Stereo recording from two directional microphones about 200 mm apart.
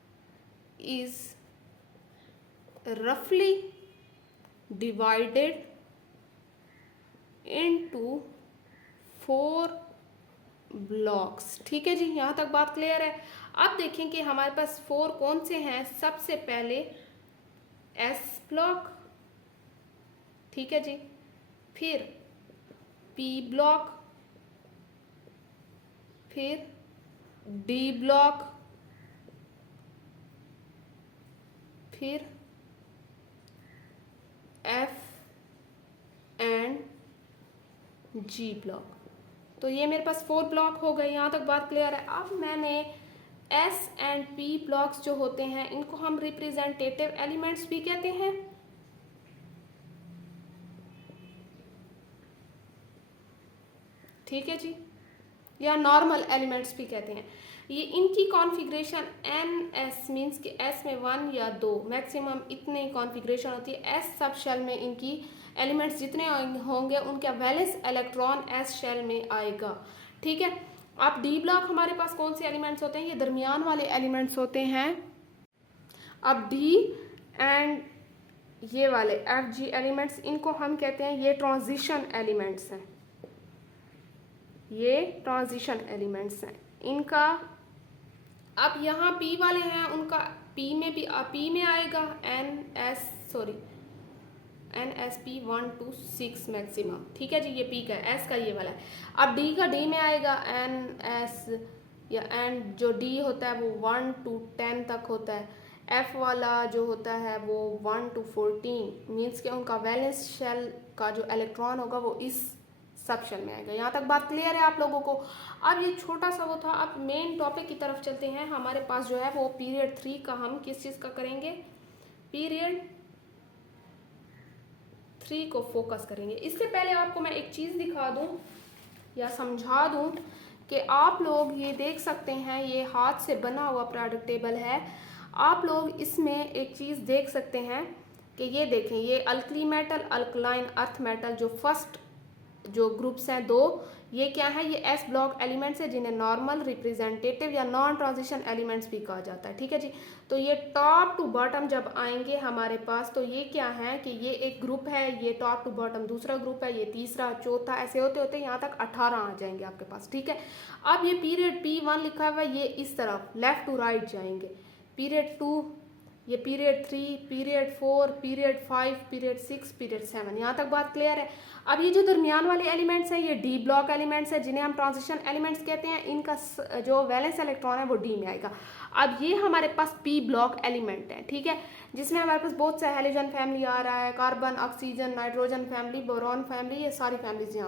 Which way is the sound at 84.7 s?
10° left (ahead or behind).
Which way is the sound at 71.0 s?
25° left (ahead or behind).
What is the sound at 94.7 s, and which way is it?
A woman's voice, 25° left (ahead or behind).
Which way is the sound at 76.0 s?
20° left (ahead or behind).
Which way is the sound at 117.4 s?
25° left (ahead or behind).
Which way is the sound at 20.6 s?
35° left (ahead or behind).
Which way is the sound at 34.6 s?
25° left (ahead or behind).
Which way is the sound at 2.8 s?
35° left (ahead or behind).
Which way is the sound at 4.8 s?
35° left (ahead or behind).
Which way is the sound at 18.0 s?
35° left (ahead or behind).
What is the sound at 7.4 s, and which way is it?
A woman's voice, 30° left (ahead or behind).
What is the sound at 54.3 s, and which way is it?
A woman's voice, 25° left (ahead or behind).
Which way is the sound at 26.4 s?
35° left (ahead or behind).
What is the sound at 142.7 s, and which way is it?
A woman's voice, 15° left (ahead or behind).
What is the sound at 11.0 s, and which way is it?
A woman's voice, 30° left (ahead or behind).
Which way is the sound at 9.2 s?
30° left (ahead or behind).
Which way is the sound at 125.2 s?
25° left (ahead or behind).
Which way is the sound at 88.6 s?
25° left (ahead or behind).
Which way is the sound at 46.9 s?
25° left (ahead or behind).